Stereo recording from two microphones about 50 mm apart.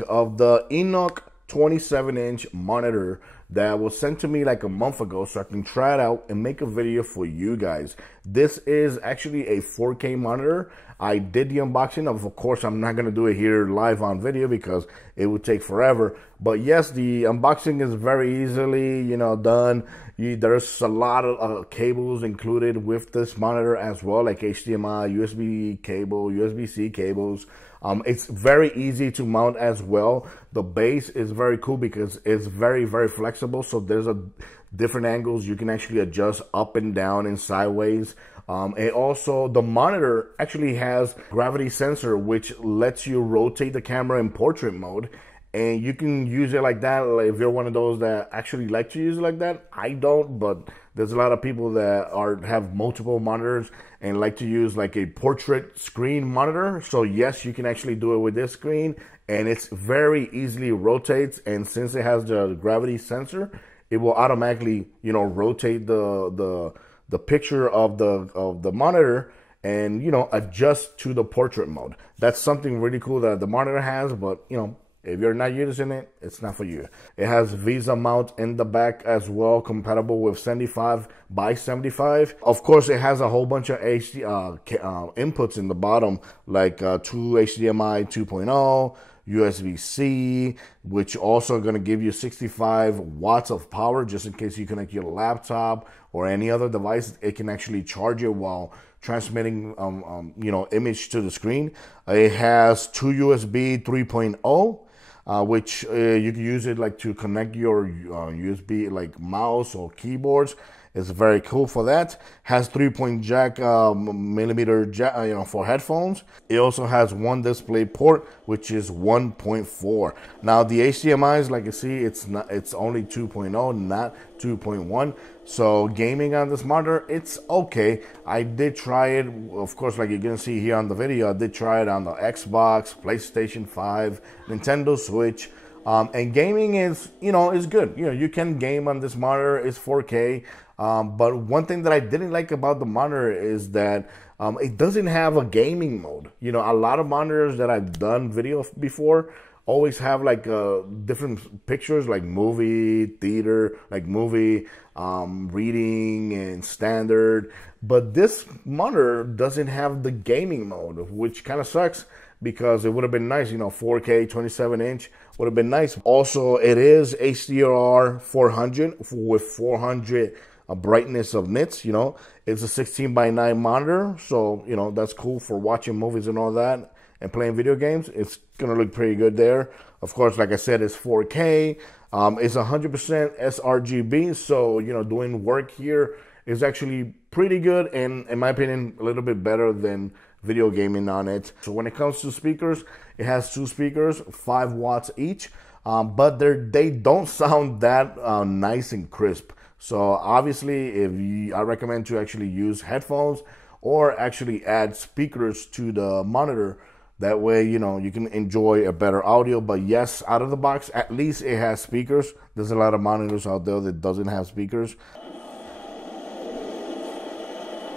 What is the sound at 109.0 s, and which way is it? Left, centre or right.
Speech, centre.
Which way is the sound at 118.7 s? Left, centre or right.
Centre.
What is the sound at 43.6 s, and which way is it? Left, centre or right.
Speech, left.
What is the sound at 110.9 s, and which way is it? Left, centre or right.
Speech, centre.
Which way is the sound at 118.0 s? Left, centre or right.
Centre.